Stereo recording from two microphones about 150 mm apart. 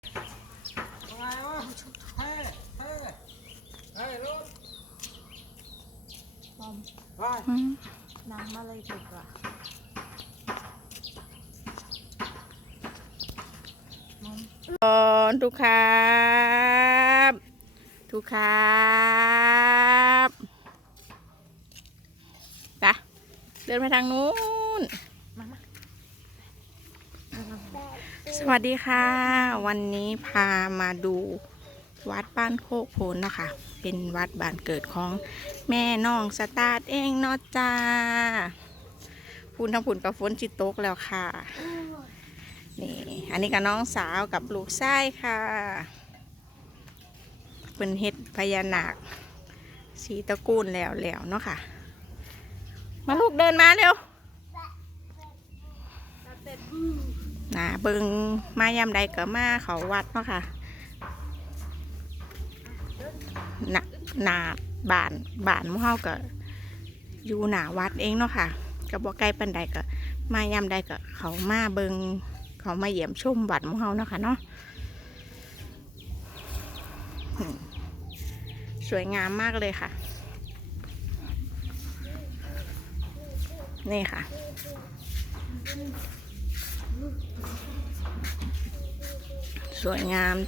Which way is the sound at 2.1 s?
40° left (ahead or behind).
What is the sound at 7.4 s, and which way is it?
Speech, 10° right (ahead or behind).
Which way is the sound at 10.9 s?
50° left (ahead or behind).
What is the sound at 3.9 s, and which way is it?
Speech, 50° left (ahead or behind).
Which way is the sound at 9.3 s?
40° left (ahead or behind).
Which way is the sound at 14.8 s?
20° right (ahead or behind).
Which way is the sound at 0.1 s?
20° right (ahead or behind).